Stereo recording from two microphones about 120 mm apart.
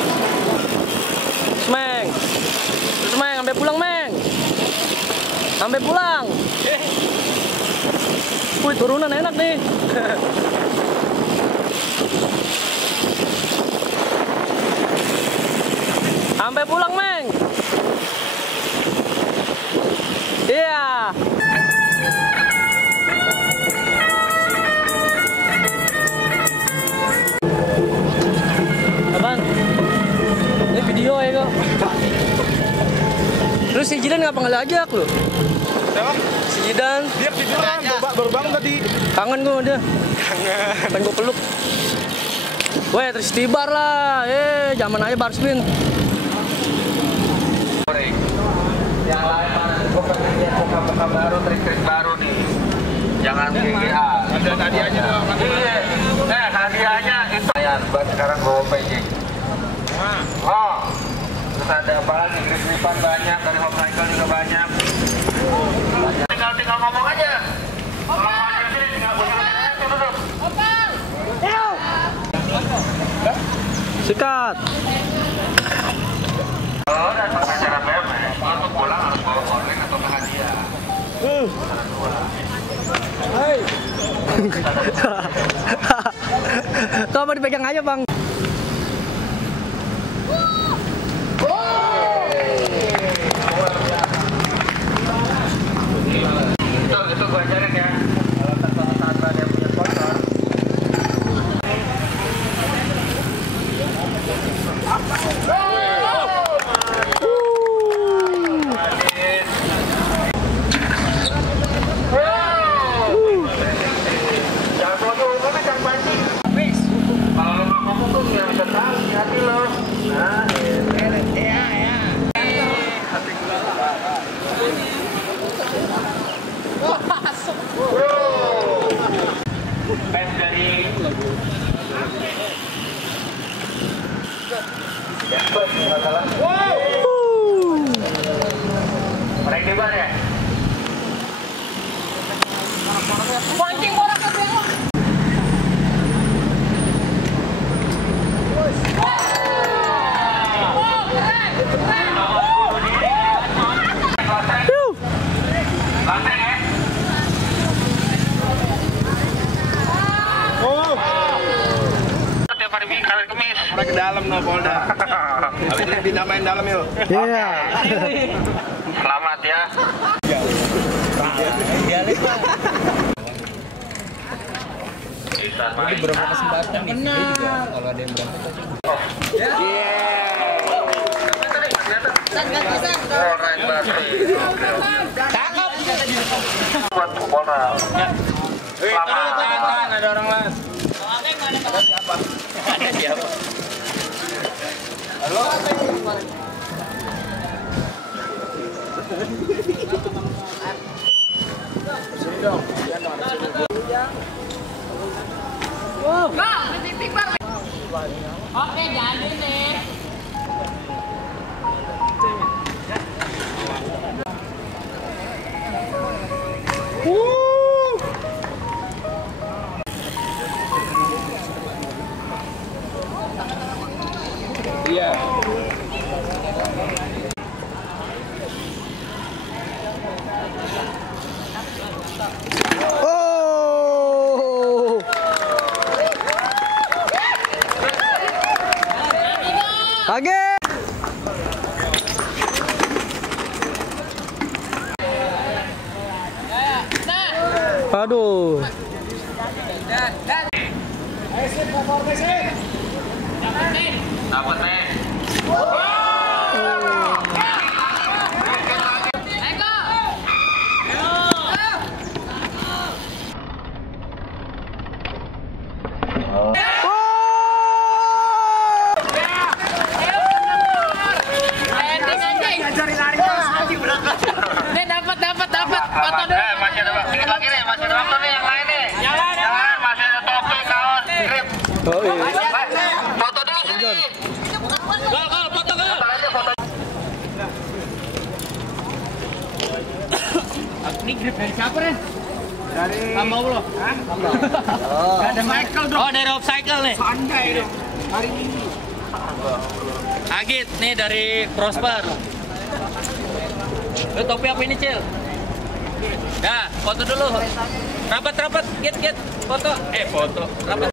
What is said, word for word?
Terus Meng. Terus Meng, sampai pulang Meng. Sampai pulang. Wih, turunan enak nih. Sampai pulang Meng. Iya. Abang, ini video ya kok. Terus si Jidan ngapa nggak ajak lu? Siapa? Si Jidan. Dia tiduran, baru bangun tadi. Kangen gue udah. Kangen. Pengen gue peluk. Weh, terus tibar lah. Eh, zaman aja bar spin. Yang lain mana? Bukan lihat muka-muka baru, trik-trik baru nih. Jangan G G A. Ada hadiahnya dong. Iya. Eh, hadiahnya itu. Buat sekarang bawa packing. Oh. Terus ada apa lagi? Grip-gripan banyak, dari motorcycle juga banyak. Tinggal tinggal ngomong aja. Kalau ada sini tinggal bunyi itu duduk. Opal. Sikat. Kalau ada acara B M X, kalau pulang harus bawa online atau hadiah. Hmm. Hai. Kau mau dipegang aja bang. Itu itu gua ajarin ya. Kalau satu saat ada punya sponsor. Band dari mereka di mana ya? Pancing borak ke belakang. Ke dalam no Polda. Habis itu dinamain dalam yuk. Iya. Selamat ya. Iya. Jadi beberapa kesempatan nih juga kalau ada yang berangkat aja. Buat bola. Selamat. Ada orang lain. Ada siapa? Ada siapa? Halo. Sini dong. Wow. Oke, jadi nih. Wuh. Iya. Kaget. Aduh. Dapat nih. Dapat dapat dapat foto dulu. Eh, masih ada waktu lagi nih, masih ada waktu nih yang lain nih. Yang lain, yang lain masih ada topi, kaos, grip. Oh iya. Foto dulu sini. Gol, gol, foto gol. Ini grip dari siapa, Ren? Dari Tambah lo. Hah? Tambah. Oh. Ada Michael dong. Oh, dari Upcycle nih. Santai dong. Hari ini. Agit nih dari Prosper. Lu topi apa ini, Cil? Ya, foto dulu. Rapat, rapat, git, git. Foto. Eh, foto. Rapat.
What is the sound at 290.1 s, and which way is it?
Throat clearing, 15° right (ahead or behind).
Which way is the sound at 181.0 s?
40° left (ahead or behind).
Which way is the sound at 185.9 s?
10° left (ahead or behind).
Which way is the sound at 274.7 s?
15° left (ahead or behind).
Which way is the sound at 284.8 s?
40° left (ahead or behind).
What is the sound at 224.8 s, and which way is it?
Run, 40° left (ahead or behind).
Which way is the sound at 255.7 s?
30° left (ahead or behind).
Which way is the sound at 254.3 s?
40° left (ahead or behind).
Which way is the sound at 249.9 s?
20° left (ahead or behind).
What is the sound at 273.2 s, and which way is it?
Chatter, 5° right (ahead or behind).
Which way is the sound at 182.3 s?
10° right (ahead or behind).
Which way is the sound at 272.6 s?
15° left (ahead or behind).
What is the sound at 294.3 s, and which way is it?
Speech, 5° right (ahead or behind).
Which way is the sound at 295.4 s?
10° left (ahead or behind).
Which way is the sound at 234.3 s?
55° left (ahead or behind).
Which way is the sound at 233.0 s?
25° left (ahead or behind).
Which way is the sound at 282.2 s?
20° left (ahead or behind).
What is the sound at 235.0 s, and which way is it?
Applause, 40° left (ahead or behind).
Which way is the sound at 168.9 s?
20° right (ahead or behind).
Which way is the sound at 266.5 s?
20° left (ahead or behind).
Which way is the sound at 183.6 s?
30° left (ahead or behind).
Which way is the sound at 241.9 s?
10° right (ahead or behind).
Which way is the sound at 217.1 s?
35° left (ahead or behind).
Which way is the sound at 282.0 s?
5° right (ahead or behind).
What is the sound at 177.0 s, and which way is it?
Speech, 40° left (ahead or behind).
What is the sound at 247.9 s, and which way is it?
Speech, 20° left (ahead or behind).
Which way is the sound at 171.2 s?
30° right (ahead or behind).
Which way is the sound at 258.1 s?
30° left (ahead or behind).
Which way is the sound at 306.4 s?
10° right (ahead or behind).